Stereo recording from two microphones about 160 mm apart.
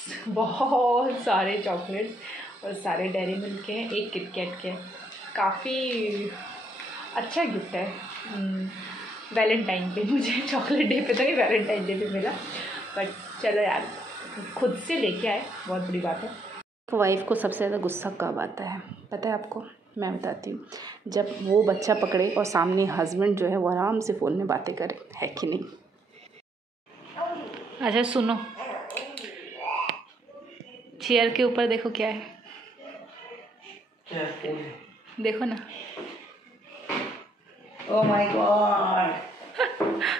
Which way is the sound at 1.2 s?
Centre (ahead or behind).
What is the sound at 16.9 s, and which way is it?
A woman's voice, 15° right (ahead or behind).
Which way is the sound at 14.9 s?
5° left (ahead or behind).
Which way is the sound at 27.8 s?
5° right (ahead or behind).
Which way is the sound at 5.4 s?
5° left (ahead or behind).